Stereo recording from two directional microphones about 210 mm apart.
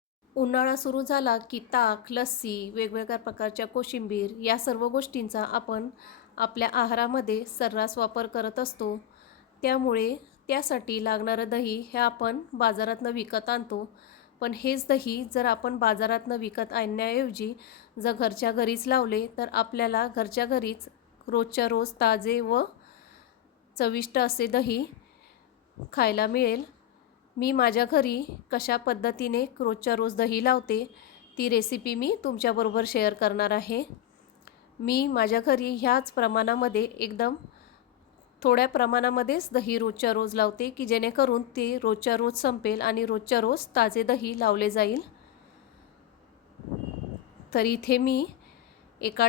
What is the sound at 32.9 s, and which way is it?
A woman's voice, 45° left (ahead or behind).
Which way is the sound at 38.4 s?
50° left (ahead or behind).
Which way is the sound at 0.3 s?
45° left (ahead or behind).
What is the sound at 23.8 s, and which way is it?
A woman's voice, 45° left (ahead or behind).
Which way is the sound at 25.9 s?
50° left (ahead or behind).